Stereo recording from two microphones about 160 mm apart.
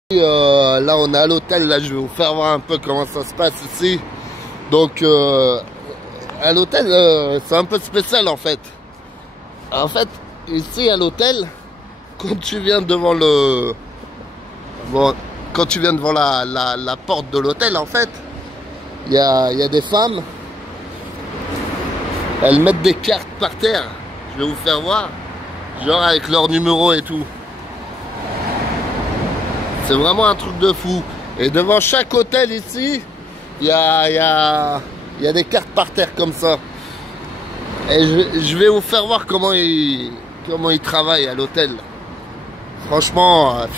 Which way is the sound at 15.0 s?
Centre (ahead or behind).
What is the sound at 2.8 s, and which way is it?
Speech, 15° right (ahead or behind).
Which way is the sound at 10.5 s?
25° left (ahead or behind).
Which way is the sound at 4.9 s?
20° right (ahead or behind).